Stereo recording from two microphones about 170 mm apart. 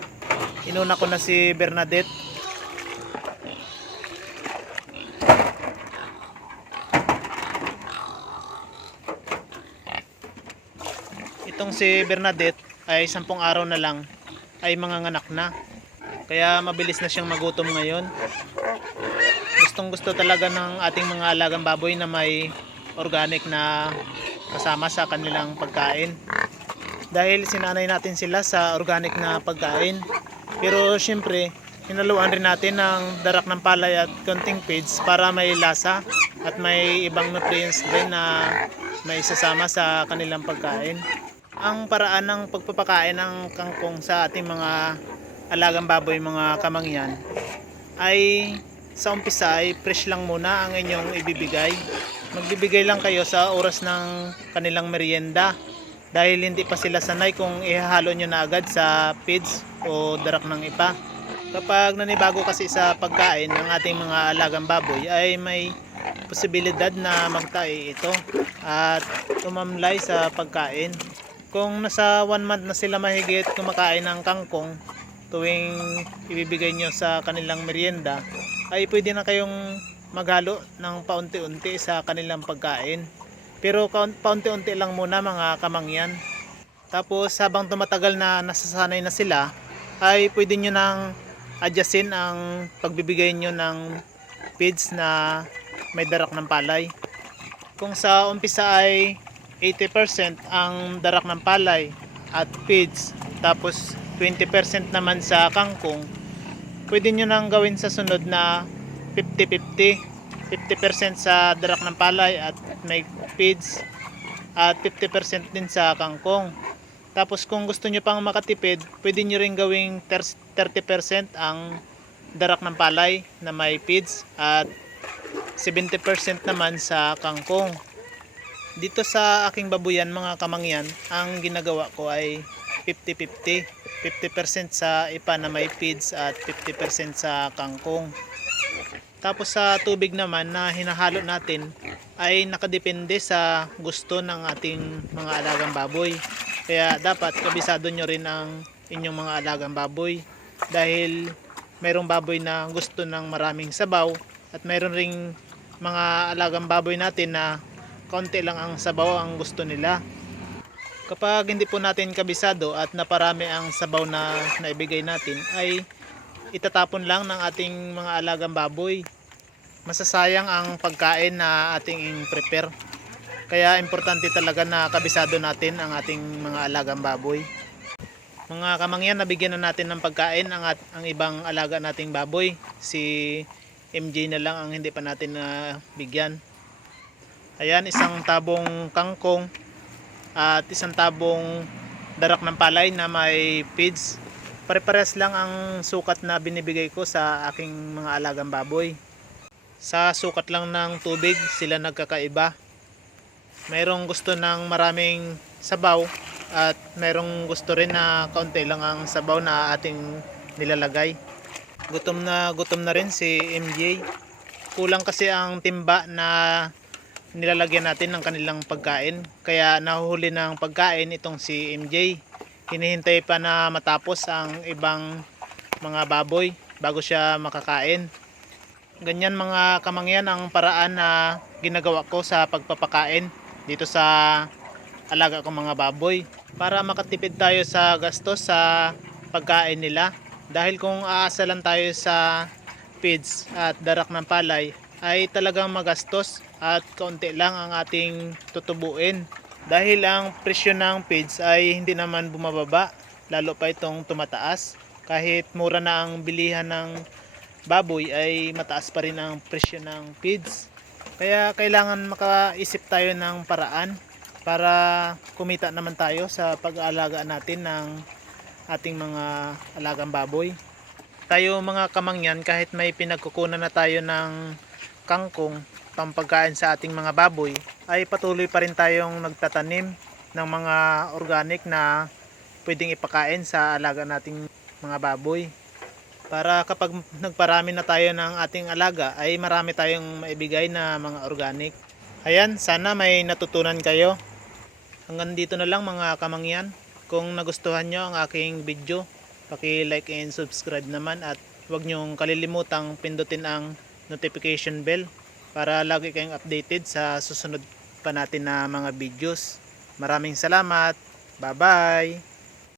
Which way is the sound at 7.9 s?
70° right (ahead or behind).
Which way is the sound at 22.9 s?
5° right (ahead or behind).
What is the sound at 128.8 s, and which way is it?
Speech, centre (ahead or behind).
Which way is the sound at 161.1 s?
5° right (ahead or behind).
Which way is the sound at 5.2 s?
70° right (ahead or behind).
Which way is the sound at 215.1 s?
5° right (ahead or behind).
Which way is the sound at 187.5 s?
5° right (ahead or behind).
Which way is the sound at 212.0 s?
5° right (ahead or behind).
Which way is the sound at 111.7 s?
5° right (ahead or behind).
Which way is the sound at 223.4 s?
5° right (ahead or behind).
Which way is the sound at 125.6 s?
Centre (ahead or behind).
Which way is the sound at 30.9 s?
5° right (ahead or behind).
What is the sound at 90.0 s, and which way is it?
Speech, 5° right (ahead or behind).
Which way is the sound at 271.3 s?
5° right (ahead or behind).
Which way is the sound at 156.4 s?
5° right (ahead or behind).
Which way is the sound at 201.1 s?
Centre (ahead or behind).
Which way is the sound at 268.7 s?
15° right (ahead or behind).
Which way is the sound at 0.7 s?
15° right (ahead or behind).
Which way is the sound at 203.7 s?
10° right (ahead or behind).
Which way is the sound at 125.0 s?
15° left (ahead or behind).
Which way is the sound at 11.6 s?
Centre (ahead or behind).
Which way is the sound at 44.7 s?
10° right (ahead or behind).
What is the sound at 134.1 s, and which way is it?
Speech, centre (ahead or behind).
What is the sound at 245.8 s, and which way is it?
Speech, 5° right (ahead or behind).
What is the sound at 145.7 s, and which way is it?
Speech, 10° right (ahead or behind).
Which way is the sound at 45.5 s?
10° right (ahead or behind).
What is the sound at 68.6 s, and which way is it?
Speech, 5° right (ahead or behind).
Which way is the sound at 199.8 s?
Centre (ahead or behind).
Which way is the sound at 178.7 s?
5° right (ahead or behind).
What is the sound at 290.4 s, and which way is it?
A man's voice, 10° right (ahead or behind).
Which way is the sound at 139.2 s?
5° right (ahead or behind).